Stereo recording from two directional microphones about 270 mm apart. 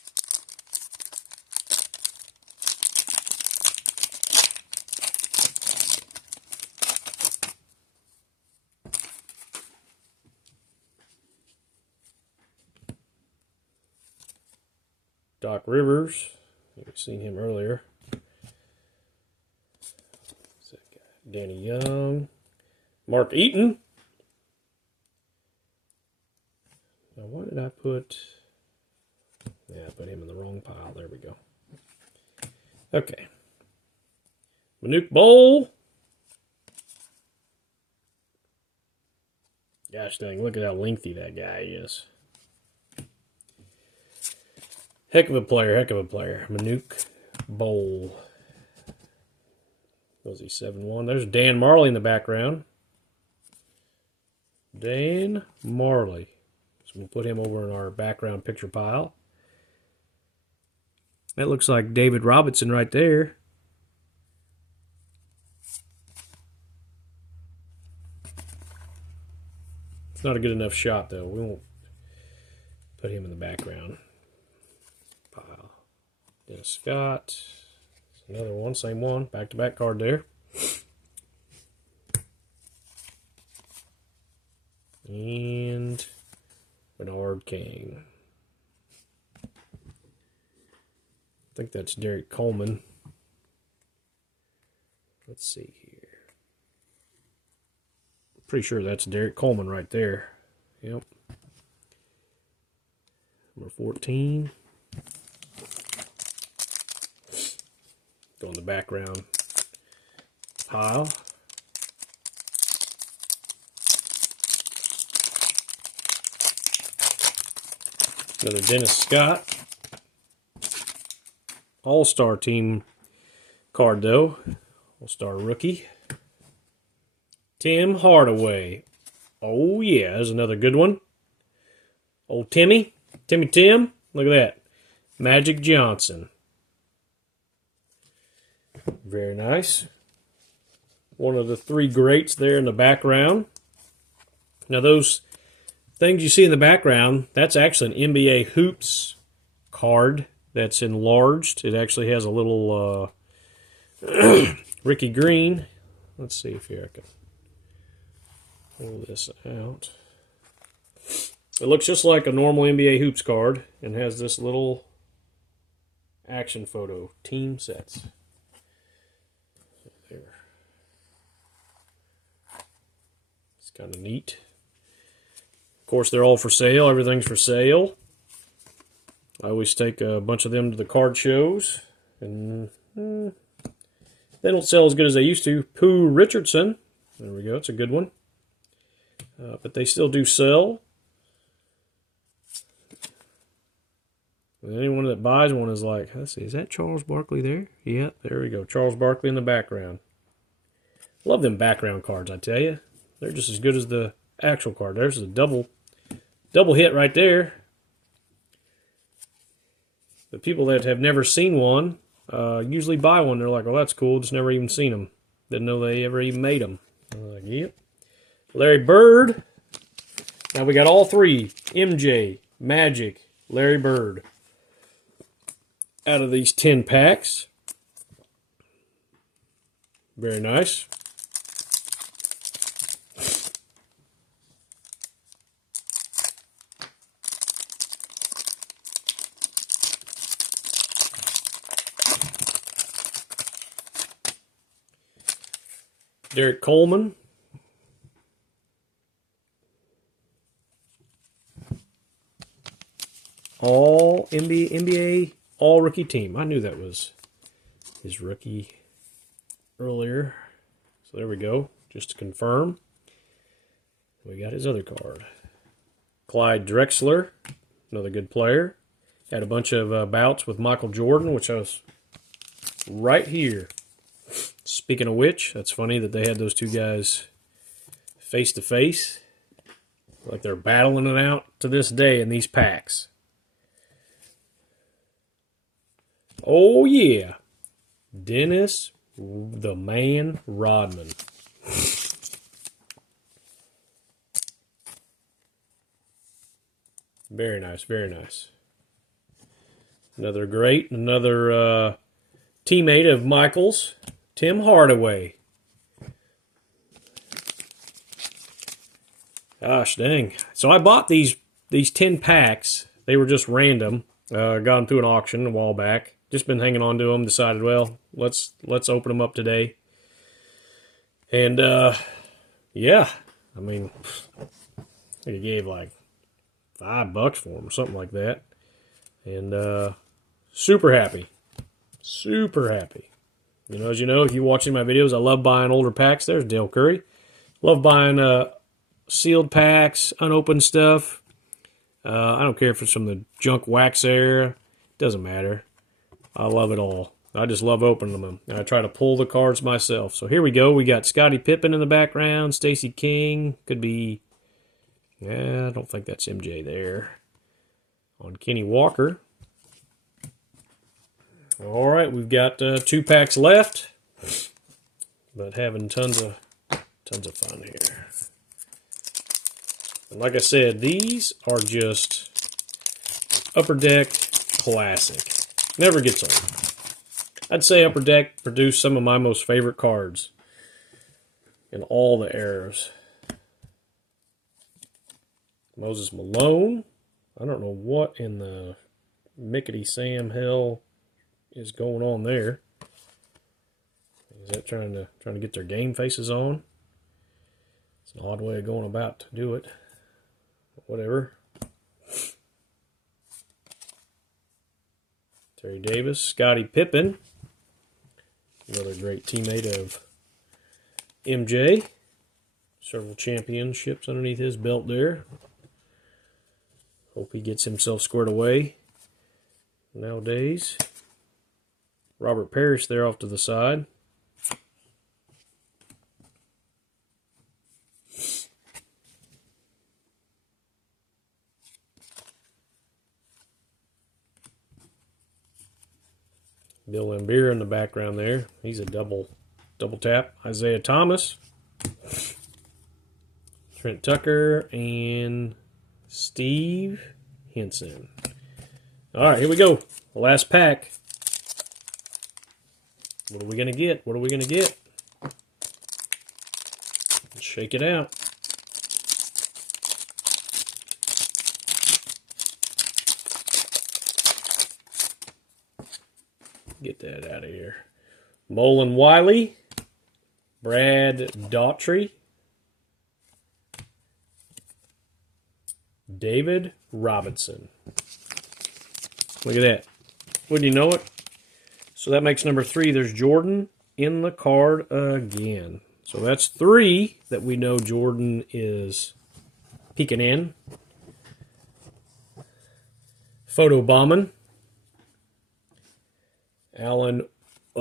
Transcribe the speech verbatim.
Doc Rivers, you've seen him earlier. Danny Young, Mark Eaton. Now, why did I put? Yeah, I put him in the wrong pile. There we go. Okay. Manute Bol. Gosh dang, look at how lengthy that guy is. Heck of a player, heck of a player. Manute Bol. Was he seven one? There's Dan Marley in the background. Dan Marley. So we'll put him over in our background picture pile. That looks like David Robinson right there. It's not a good enough shot, though. We won't put him in the background pile. Dennis Scott. Another one, same one. Back-to-back card there. And Bernard King. I think that's Derek Coleman. Let's see here. Pretty sure that's Derek Coleman right there. Yep. Number fourteen. Go in the background pile. Another Dennis Scott. All-Star team card, though. All-Star rookie. Tim Hardaway. Oh, yeah, there's another good one. Old Timmy. Timmy Tim. Look at that. Magic Johnson. Very nice. One of the three greats there in the background. Now, those things you see in the background, that's actually an N B A Hoops card that's enlarged. It actually has a little uh, Ricky Green. Let's see if here I can pull this out. It looks just like a normal N B A Hoops card and has this little action photo, team sets. There. It's kind of neat. Of course, they're all for sale. Everything's for sale. I always take a bunch of them to the card shows, and eh, they don't sell as good as they used to. Pooh Richardson. There we go. It's a good one. Uh, but they still do sell. And anyone that buys one is like, let's see, is that Charles Barkley there? Yeah, there we go. Charles Barkley in the background. Love them background cards, I tell you. They're just as good as the actual card. There's a double, double hit right there. The people that have never seen one uh, usually buy one. They're like, oh, that's cool. Just never even seen them. Didn't know they ever even made them. I'm like, yep. Larry Bird. Now we got all three. M J, Magic, Larry Bird. Out of these ten packs. Very nice. Derek Coleman. All N B A, N B A all rookie team. I knew that was his rookie earlier. So there we go. Just to confirm. We got his other card. Clyde Drexler, another good player. Had a bunch of uh, bouts with Michael Jordan, which I was right here. Speaking of which, that's funny that they had those two guys face to face. Like they're battling it out to this day in these packs. Oh yeah. Dennis the Man Rodman. Very nice, very nice. Another great, another uh, teammate of Michael's, Tim Hardaway. Gosh dang. So I bought these these ten packs. They were just random. Uh, got them through an auction a while back. Just been hanging on to them. Decided, well, let's let's open them up today. And uh, yeah, I mean, I think I gave like five bucks for them or something like that. And uh, super happy, super happy. You know, as you know, if you're watching my videos, I love buying older packs. There's Dale Curry. Love buying uh, sealed packs, unopened stuff. Uh, I don't care if it's from the junk wax era. Doesn't matter. I love it all. I just love opening them. And I try to pull the cards myself. So here we go. We got Scottie Pippen in the background. Stacey King. Could be... Yeah, I don't think that's M J there. On Kenny Walker. All right, we've got uh, two packs left. But having tons of, tons of fun here. And like I said, these are just Upper Deck classic. Never gets old. I'd say Upper Deck produced some of my most favorite cards in all the eras. Moses Malone. I don't know what in the Mickety Sam hell is going on there. Is that trying to trying to get their game faces on? It's an odd way of going about to do it. Whatever. Terry Davis, Scottie Pippen, another great teammate of M J. Several championships underneath his belt there. Hope he gets himself squared away nowadays. Robert Parrish there off to the side. Bill Laimbeer in the background there. He's a double double tap. Isaiah Thomas. Trent Tucker and Steve Henson. All right, here we go. The last pack. What are we going to get? What are we going to get? Let's shake it out. Get that out of here. Molen Wiley. Brad Daughtry. David Robinson. Look at that. Wouldn't you know it? So that makes number three. There's Jordan in the card again. So that's three that we know Jordan is peeking in. Photo bombing. Alan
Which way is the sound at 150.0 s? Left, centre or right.
Left.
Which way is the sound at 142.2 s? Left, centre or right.
Centre.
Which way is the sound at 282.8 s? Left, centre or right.
Centre.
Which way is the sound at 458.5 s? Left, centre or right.
Centre.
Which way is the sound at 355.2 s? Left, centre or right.
Left.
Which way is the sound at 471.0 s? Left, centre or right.
Centre.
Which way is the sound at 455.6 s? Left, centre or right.
Centre.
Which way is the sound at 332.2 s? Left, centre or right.
Centre.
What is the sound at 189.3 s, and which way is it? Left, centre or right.
Speech, left.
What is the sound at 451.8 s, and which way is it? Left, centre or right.
Crumpling, centre.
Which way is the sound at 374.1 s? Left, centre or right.
Centre.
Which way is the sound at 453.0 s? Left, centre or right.
Centre.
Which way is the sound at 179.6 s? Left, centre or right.
Left.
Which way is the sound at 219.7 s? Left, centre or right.
Right.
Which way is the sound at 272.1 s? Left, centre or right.
Right.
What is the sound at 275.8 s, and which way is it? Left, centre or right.
Speech, left.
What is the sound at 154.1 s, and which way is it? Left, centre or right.
Speech, left.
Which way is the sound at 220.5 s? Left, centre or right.
Centre.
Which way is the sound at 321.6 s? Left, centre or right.
Centre.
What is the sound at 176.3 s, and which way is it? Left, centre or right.
Speech, left.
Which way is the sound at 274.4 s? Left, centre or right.
Left.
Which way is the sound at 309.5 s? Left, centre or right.
Left.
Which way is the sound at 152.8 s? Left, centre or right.
Left.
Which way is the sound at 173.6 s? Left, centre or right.
Centre.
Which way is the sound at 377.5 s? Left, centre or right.
Left.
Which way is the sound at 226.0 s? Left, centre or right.
Left.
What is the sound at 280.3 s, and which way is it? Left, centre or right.
Speech, left.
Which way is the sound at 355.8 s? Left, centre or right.
Left.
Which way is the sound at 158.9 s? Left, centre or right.
Left.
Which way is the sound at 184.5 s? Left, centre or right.
Centre.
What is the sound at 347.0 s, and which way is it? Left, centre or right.
Speech, left.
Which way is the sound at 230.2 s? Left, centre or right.
Left.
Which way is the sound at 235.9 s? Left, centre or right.
Centre.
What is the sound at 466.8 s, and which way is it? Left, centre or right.
Speech, left.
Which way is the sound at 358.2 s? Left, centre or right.
Left.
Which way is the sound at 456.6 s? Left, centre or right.
Centre.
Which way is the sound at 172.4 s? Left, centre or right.
Centre.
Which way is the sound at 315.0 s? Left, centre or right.
Centre.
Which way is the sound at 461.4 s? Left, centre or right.
Left.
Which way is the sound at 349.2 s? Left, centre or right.
Left.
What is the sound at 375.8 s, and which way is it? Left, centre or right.
Speech, left.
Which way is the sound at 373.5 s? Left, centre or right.
Left.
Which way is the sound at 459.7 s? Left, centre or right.
Left.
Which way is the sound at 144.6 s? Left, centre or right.
Left.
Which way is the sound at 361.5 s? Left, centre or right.
Centre.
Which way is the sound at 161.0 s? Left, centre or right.
Left.